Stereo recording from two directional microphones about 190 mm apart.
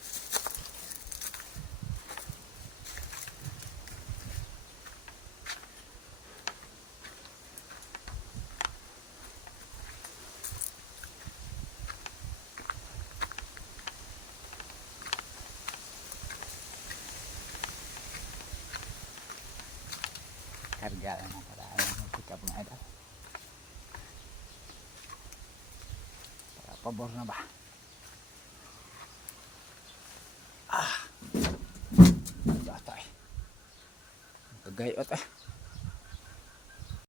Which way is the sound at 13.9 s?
35° left (ahead or behind).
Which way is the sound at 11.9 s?
55° left (ahead or behind).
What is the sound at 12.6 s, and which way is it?
Typing, 55° left (ahead or behind).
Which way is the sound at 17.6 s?
35° left (ahead or behind).